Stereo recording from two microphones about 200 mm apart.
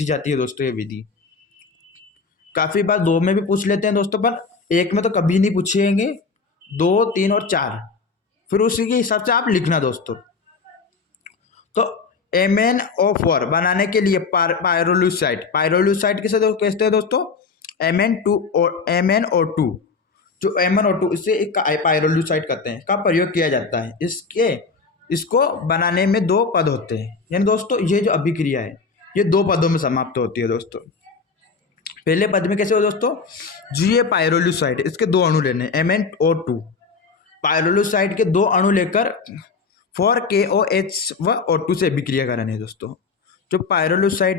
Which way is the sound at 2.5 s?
45° left (ahead or behind).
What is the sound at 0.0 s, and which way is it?
Speech, 35° left (ahead or behind).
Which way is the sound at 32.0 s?
45° left (ahead or behind).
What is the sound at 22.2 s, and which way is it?
A man's voice, 45° left (ahead or behind).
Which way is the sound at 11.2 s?
35° left (ahead or behind).